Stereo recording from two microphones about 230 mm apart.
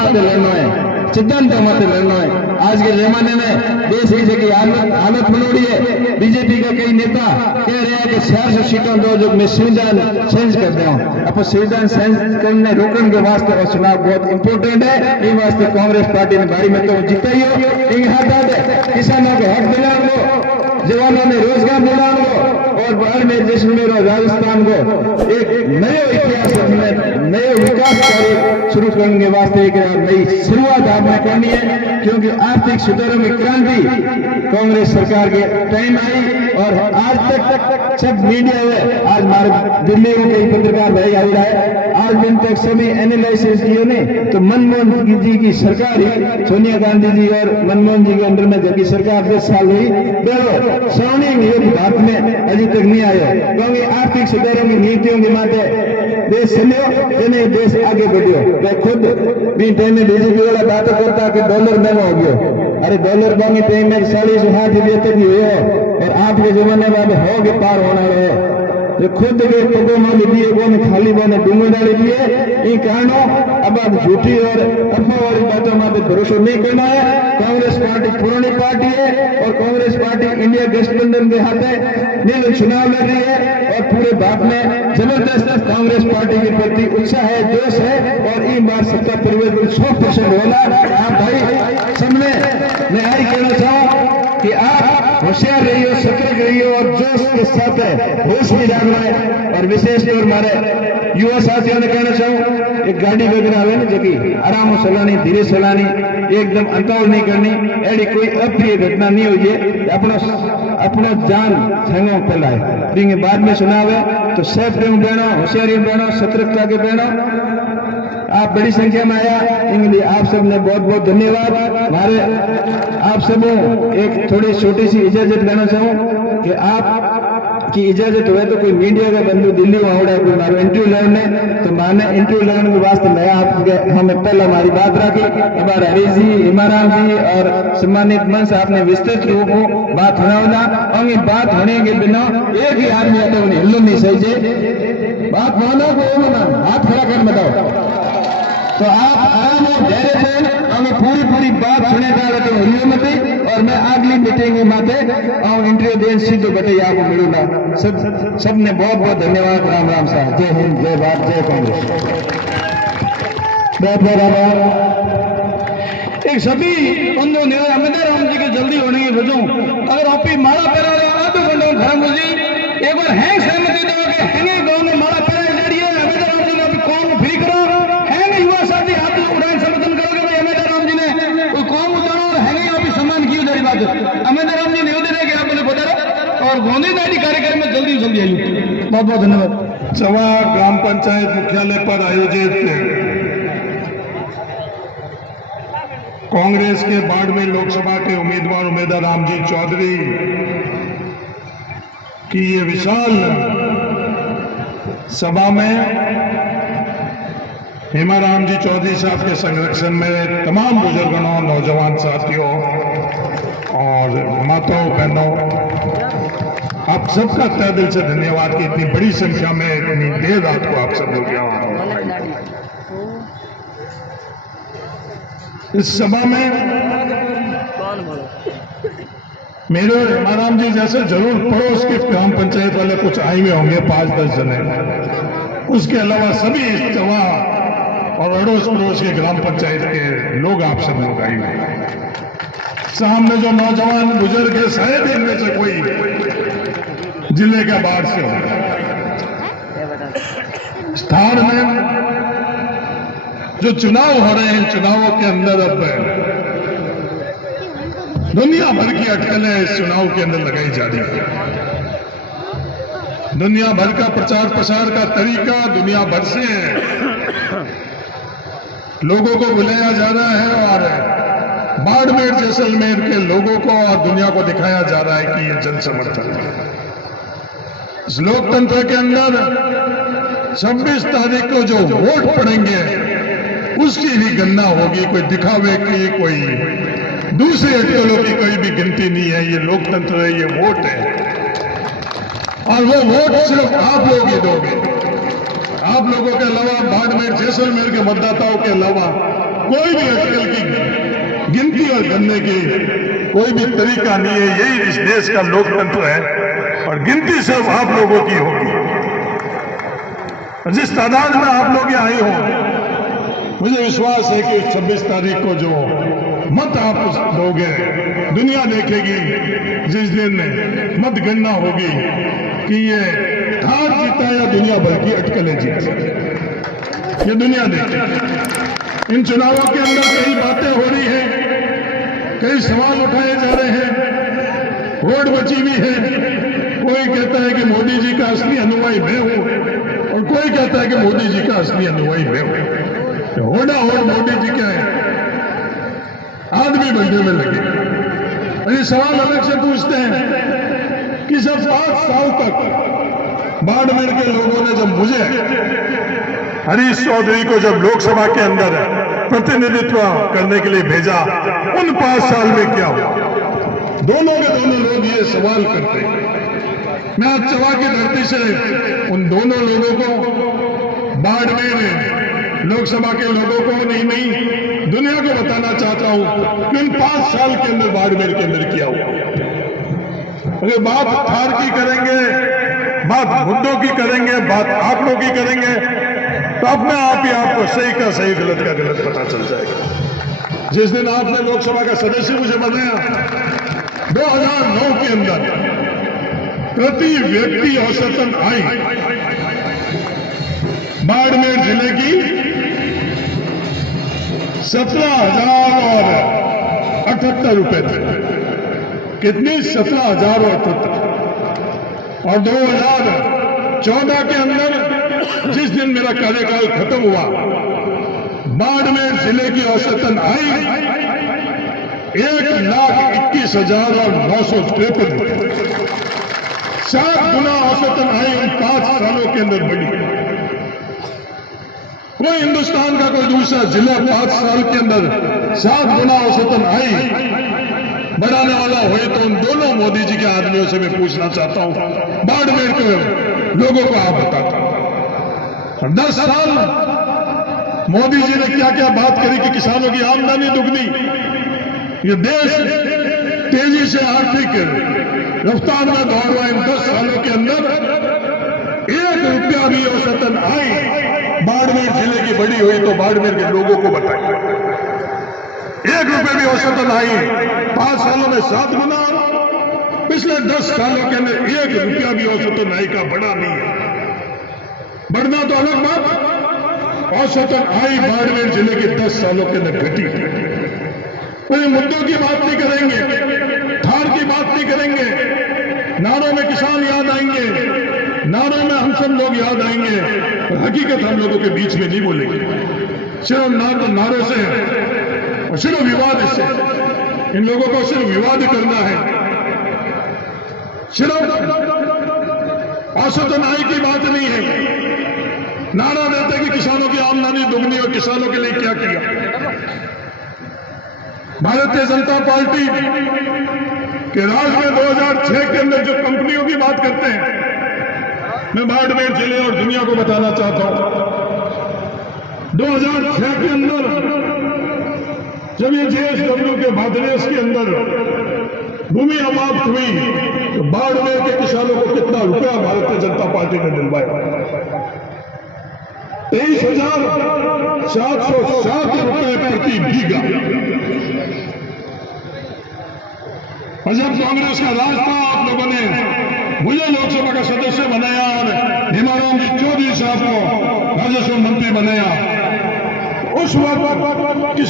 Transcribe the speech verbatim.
लड़ना है, सिद्धांत मत लड़ना है। आज के जमाने में देश की हालत हालत बनोड़ी है। बीजेपी का कई नेता कह रहे हैं कि शहर से सीटों दो जो मैं संविधान चेंज कर रहा हूँ। अब संविधान चेंज करने रोकने के वास्ते और चुनाव बहुत इंपोर्टेंट है। इन वास्ते कांग्रेस पार्टी ने भारी मतों जीताई हो। किसानों को हक दिलाओ, जवानों ने रोजगार दिलाओ और बाड़मेर जैसलमेर और राजस्थान को एक नए इतिहास में नए विकास कार्य शुरू करने के वास्ते एक नई शुरुआत आपने करनी है। क्योंकि आर्थिक सुधारों में क्रांति कांग्रेस सरकार के टाइम आई और आज तक सब मीडिया में आज हमारे दिल्ली में कई पत्रकार भाई आ रहा है, आज दिन तक सभी एनालिसिस किए ने तो मनमोहन जी की सरकार ही, सोनिया गांधी जी और मनमोहन जी के अंडर में जबकि सरकार दस साल हुई बेरो स्वर्णिम युग भारत में अभी तक नहीं आयो। क्योंकि आर्थिक सुधारों की नीतियों के माथे देश चलियो यानी देश आगे बढ़ियो। मैं खुद भी टाइम में बीजेपी वाला बात करता कि डॉलर महंगा हो गया। अरे डॉलर बांगी टाइम में चालीस हाथ बेहतर ही हुए और आज के जमाने में अब हो के पार होना है। खुद के पगों में दिए कौन खाली बने डूंगरदारी दिए इन कारणों अब आप झूठी और अफवाह वाली बातों में भरोसा नहीं करना है। कांग्रेस पार्टी पुरानी पार्टी है और कांग्रेस पार्टी इंडिया गठबंधन के हाथ में चुनाव लड़ रही है और पूरे भारत में जबरदस्त कांग्रेस पार्टी के प्रति उत्साह है, जोश है और इन बार सत्ता परिवर्तन सौ परसेंट होगा। आप भाई सबने मैं यही कहना चाहूँ कि आप होशियार रही हो, सतर्क रही हो और जोश के साथ है होश भी डाल रहा है। और विशेष तौर हमारे युवा साथियों ने कहना चाहूँ एक गाड़ी वगैरह आवे ना जो आराम चलानी, धीरे चलानी, एकदम अंतावल नहीं करनी, ऐसी कोई अप्रिय घटना नहीं हुई है। अपना अपना जान छंगों फैलाए फिर बाद में सुनावे तो सेफ्टी में बहनो, होशियारी में बहनो, सतर्कता के बहनो। आप बड़ी संख्या में आया इनके लिए आप सबने बहुत बहुत धन्यवाद। हमारे आप सब एक थोड़ी छोटी सी इजाजत लेना चाहूँ कि आप की इजाजत हुए तो कोई मीडिया का बंधु दिल्ली में आवड़ा कोई मारो इंटरव्यू लेने तो माने इंटरव्यू लेने के वास्ते नया आपके हमें पहले हमारी बात रखी। हमारे हरीश जी, हिमाराम जी और सम्मानित मंच आपने विस्तृत रूप में बात होना और ये बात होने के बिना एक ही आदमी आता उन्हें हिलो नहीं सही बात मानो को हाथ खड़ा कर बताओ तो आप आराम से धैर्य से हमें पूरी पूरी बात सुने डाले तो हिलो मत और मैं अगली मीटिंग में माते और इंटरव्यू देन सीधो बटे आपको मिलूंगा। सब सबने बहुत बहुत धन्यवाद। राम राम साहब, जय हिंद, जय भारत, जय कांग्रेस। बहुत बहुत आभार। एक सभी बंधु अमिताभ राम जी के जल्दी होने की वजह अगर आप माला पहरा आधो घंटों घर जी एक बार है सहमति दो कि हैंगे गाँव में माला पहरा जारी है अमिताभ राम जी ने अभी कौन फ्री करो है युवा साथी हाथ उड़ान समर्थन करोगे भाई अमिताभ राम जी ने कोई कौन उतारो और हैंगे अभी सम्मान की उधारी बात अमिताभ राम जी निवेदन है कि आप बोले बता और गोंदीदारी कार्यक्रम में जल्दी जल्दी आई। बहुत बहुत धन्यवाद। सवा ग्राम पंचायत मुख्यालय पर आयोजित कांग्रेस के बाड़मेर लोकसभा के उम्मीदवार उमेदा राम जी चौधरी की ये विशाल सभा में हिमाराम जी चौधरी साहब के संरक्षण में तमाम बुजुर्गों, नौजवान साथियों और माताओं, बहनों, आप सबका तहे दिल से धन्यवाद कि इतनी बड़ी संख्या में इतनी देर रात को आप सब लोग यहाँ। इस सभा में मेरे हिमाराम जी जैसे जरूर पड़ोस के ग्राम पंचायत वाले कुछ आए हुए होंगे, पांच दस जने। उसके अलावा सभी इस सभा और अड़ोस पड़ोस के ग्राम पंचायत के लोग आप सब लोग आए हुए। सामने जो नौजवान बुजुर्ग है शायद इनमें से कोई जिले के बाहर से हो। स्थान में जो चुनाव हो रहे हैं, चुनावों के अंदर अब दुनिया भर की अटकलें इस चुनाव के अंदर लगाई जा रही है। दुनिया भर का प्रचार प्रसार का तरीका दुनिया भर से लोगों को बुलाया जा रहा है और बाड़मेर जैसलमेर के लोगों को और दुनिया को दिखाया जा रहा है कि ये जन समर्थन है। इस लोकतंत्र के अंदर छब्बीस तारीख को जो वोट पड़ेंगे उसकी भी गणना होगी। कोई दिखावे की, कोई दूसरे अटकलों की कोई भी गिनती नहीं है। ये लोकतंत्र है, ये वोट है और वो वोट सिर्फ आप लोग ही दोगे। आप लोगों के अलावा, बाड़मेर जैसलमेर के मतदाताओं के अलावा कोई भी अटकल की गिनती और गणने की कोई भी तरीका नहीं है। यही इस देश का लोकतंत्र है और गिनती सिर्फ आप लोगों की होगी। जिस तादाद में आप लोग आए हो, मुझे विश्वास है कि छब्बीस तारीख को जो मत आप दोगे, दुनिया देखेगी जिस दिन मत गणना होगी कि ये हार जीता या दुनिया भर की अटकलें जीती। ये दुनिया देखेगी। इन चुनावों के अंदर कई बातें हो रही हैं, कई सवाल उठाए जा रहे हैं, वोट बची भी है। कोई कहता है कि मोदी जी का असली अनुयायी मैं हूं और कोई कहता है कि मोदी जी का असली अनुयायी मैं हूं। होना हो मोदी जी क्या है, आदमी बनने में लगे। ये सवाल अलग से पूछते हैं कि जब पांच साल तक बाड़मेर के लोगों ने जब मुझे हरीश चौधरी को जब लोकसभा के अंदर प्रतिनिधित्व करने के लिए भेजा, उन पांच साल में क्या हुआ? दोनों के दोनों लोग ये सवाल करते हैं। मैं आज चवा की धरती से उन दोनों लोगों को, बाड़मेर लोकसभा के लोगों को नहीं नहीं दुनिया को बताना चाहता हूं कि इन पांच साल के अंदर बाड़मेर के अंदर क्या हुआ। अगर बात थार की करेंगे, बात मुद्दों की करेंगे, बात आंकड़ों की करेंगे, तो अपने आप ही आपको सही का सही, गलत का गलत पता चल जाएगा। जिस दिन आपने लोकसभा का सदस्य मुझे बनाया दो हजार नौ के अंदर, प्रति व्यक्ति औसतन आई बाड़मेर जिले की सत्रह हजार और अठहत्तर रुपए थे। कितनी? सत्रह हजार और अठहत्तर। और दो हजार चौदह के अंदर जिस दिन मेरा कार्यकाल खत्म हुआ, बाड़मेर जिले की औसतन आई एक लाख इक्कीस हजार और नौ सौ तिरपन रुपए। सात गुना औसतन आई उन पांच सालों के अंदर बढ़ी। कोई हिंदुस्तान का कोई दूसरा जिला पांच साल के अंदर सात गुना औसतन आई बढ़ाने वाला हो तो उन दोनों मोदी जी के आदमियों से मैं पूछना चाहता हूं, बाड़मेर के लोगों को आप बताता। दस साल मोदी जी ने क्या क्या बात करी कि किसानों की आमदनी दुगनी, ये देश तेजी से आर्थिक रफ्तार में दौड़ रहा है। इन दस सालों के अंदर एक रुपया भी औसतन आई बाड़मेर जिले की बड़ी हुई तो बाड़मेर के लोगों को बताइए। एक रुपये भी औसतन आई, पांच सालों में सात गुना, पिछले दस सालों के अंदर एक रुपया भी औसतन आई का बढ़ा नहीं है। बढ़ना तो अलग बात, औसतन आई बाड़मेर जिले के दस सालों के अंदर घटी। कोई मुद्दों की बात नहीं करेंगे, थार की बात नहीं करेंगे, नारों में किसान याद आएंगे, नारों में हम सब लोग याद आएंगे, और हकीकत हम लोगों के बीच में नहीं बोलेंगे। सिर्फ नार, नारों से और सिर्फ विवाद से, इन लोगों को सिर्फ विवाद करना है। सिर्फ औसतन आय की बात नहीं है। नारा देते कि किसानों की आमदनी दुगनी और किसानों के लिए क्या किया। भारतीय जनता पार्टी के राज में दो हजार छह के अंदर जो कंपनियों की बात करते हैं, मैं बाड़मेर जिले और दुनिया को बताना चाहता हूं। दो हजार छह के अंदर जब ये जेएसडब्ल्यू के बादरेस के अंदर भूमि अमाप्त हुई तो बाड़मेर के किसानों को कितना रुपया भारतीय जनता पार्टी ने दिलवाया? तेईस हजार सात सौ सात रुपए प्रति बीघा। और जब कांग्रेस का राज था, आप लोगों ने मुझे लोकसभा का सदस्य बनाया और हिमाराम जी चौधरी साहब को राजस्व मंत्री बनाया। उस वक्त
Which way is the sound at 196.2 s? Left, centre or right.
Left.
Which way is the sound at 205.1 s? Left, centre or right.
Left.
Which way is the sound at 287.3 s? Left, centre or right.
Left.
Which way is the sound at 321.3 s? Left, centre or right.
Left.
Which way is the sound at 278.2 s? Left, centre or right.
Left.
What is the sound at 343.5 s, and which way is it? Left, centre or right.
A man's voice, left.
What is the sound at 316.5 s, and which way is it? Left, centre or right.
Speech, left.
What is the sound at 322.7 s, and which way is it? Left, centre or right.
Speech, left.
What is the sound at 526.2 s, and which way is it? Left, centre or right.
A man's voice, left.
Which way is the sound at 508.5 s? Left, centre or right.
Left.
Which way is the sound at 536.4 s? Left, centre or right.
Centre.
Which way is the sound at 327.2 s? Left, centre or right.
Left.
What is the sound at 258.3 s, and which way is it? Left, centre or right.
A man's voice, left.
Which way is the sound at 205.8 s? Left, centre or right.
Left.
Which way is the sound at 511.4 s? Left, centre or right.
Left.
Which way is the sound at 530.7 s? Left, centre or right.
Centre.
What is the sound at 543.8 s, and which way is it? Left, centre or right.
A man's voice, left.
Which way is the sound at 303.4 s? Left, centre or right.
Left.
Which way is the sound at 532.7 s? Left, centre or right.
Left.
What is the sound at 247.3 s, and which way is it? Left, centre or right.
A man's voice, left.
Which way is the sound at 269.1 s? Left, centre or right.
Left.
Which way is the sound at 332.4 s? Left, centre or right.
Left.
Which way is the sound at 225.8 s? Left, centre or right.
Left.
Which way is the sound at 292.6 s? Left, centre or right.
Left.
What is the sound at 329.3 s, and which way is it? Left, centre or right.
A man's voice, left.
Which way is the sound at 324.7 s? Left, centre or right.
Left.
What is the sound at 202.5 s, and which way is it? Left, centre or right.
Music, left.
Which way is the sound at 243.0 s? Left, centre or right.
Left.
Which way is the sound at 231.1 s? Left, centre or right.
Left.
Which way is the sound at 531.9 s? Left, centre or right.
Centre.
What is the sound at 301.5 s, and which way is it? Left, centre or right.
Speech, left.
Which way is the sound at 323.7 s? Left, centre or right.
Left.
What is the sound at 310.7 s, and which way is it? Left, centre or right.
A man's voice, centre.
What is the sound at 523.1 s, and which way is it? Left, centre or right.
A man's voice, left.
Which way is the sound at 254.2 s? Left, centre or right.
Left.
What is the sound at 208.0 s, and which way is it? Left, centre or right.
A man's voice, left.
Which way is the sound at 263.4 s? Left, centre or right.
Left.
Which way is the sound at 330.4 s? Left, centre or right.
Left.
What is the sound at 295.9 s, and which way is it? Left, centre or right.
A man's voice, left.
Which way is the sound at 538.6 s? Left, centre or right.
Left.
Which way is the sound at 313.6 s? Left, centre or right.
Left.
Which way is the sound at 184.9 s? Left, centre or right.
Left.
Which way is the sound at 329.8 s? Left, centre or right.
Centre.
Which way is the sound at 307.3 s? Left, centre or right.
Centre.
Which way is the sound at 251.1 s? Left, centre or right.
Left.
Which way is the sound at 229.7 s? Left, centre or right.
Left.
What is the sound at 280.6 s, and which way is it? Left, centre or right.
A man's voice, left.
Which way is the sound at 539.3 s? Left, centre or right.
Left.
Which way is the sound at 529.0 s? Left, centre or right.
Left.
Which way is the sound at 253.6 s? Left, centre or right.
Left.